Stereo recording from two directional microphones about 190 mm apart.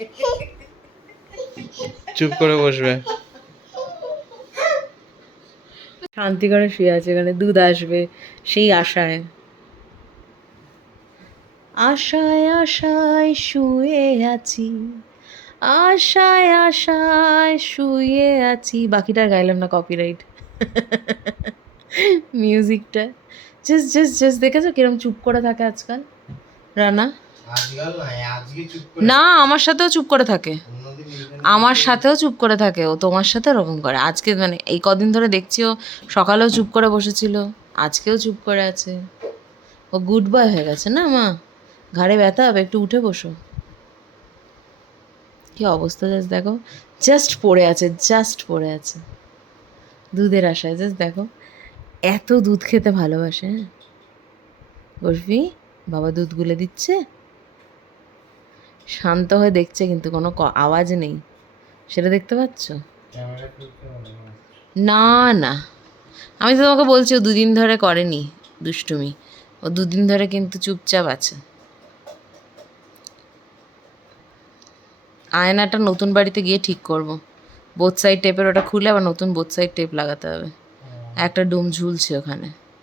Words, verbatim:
চুপ করে বসবে। শান্তি করে শুয়ে আছে, এখানে দুধ আসবে সেই আশায় আশায় আশায় শুয়ে আছি, আশায় আশায় শুয়ে আছি। বাকিটা গাইলাম না, কপিরাইট। মিউজিকটা জাস্ট জাস্ট জাস্ট দেখেছো কিরম চুপ করে থাকে আজকাল রানা? না, আমার সাথেও চুপ করে থাকে, আমার সাথেও চুপ করে থাকে ও, তোমার সাথে ওরকম করে। আজকে মানে এই কদিন ধরে দেখছি ও সকালেও চুপ করে বসেছিল, আজকেও চুপ করে আছে। ও গুড বয় হয়ে গেছে না মা? ঘাড়ে ব্যথা হবে, একটু উঠে বসো। কি অবস্থা জাস্ট দেখো, জাস্ট পড়ে আছে, জাস্ট পড়ে আছে দুধের আশায়। জাস্ট দেখো, এত দুধ খেতে ভালোবাসে। হ্যাঁ বসবি, বাবা দুধ গুলে দিচ্ছে। শান্ত হয়ে দেখছে, কিন্তু কোনো আওয়াজ নেই, সেটা দেখতে পাচ্ছ? না না, আমি তো তোমাকে বলছি ও দুদিন ধরে করেনি দুষ্টুমি, ও দুদিন ধরে কিন্তু চুপচাপ আছে। আয়নাটা নতুন বাড়িতে গিয়ে ঠিক করব, বোথ সাইড টেপের ওটা খুলে আবার নতুন বোথ সাইড টেপ লাগাতে হবে। একটা ডুম ঝুলছে ওখানে।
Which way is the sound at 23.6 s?
45° right (ahead or behind).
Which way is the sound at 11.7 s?
40° right (ahead or behind).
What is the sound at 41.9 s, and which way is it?
Speech, 45° right (ahead or behind).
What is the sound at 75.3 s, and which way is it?
A man's voice, 10° left (ahead or behind).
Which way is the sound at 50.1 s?
45° right (ahead or behind).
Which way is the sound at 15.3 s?
45° right (ahead or behind).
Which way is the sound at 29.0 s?
5° left (ahead or behind).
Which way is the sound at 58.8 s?
50° right (ahead or behind).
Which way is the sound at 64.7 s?
30° right (ahead or behind).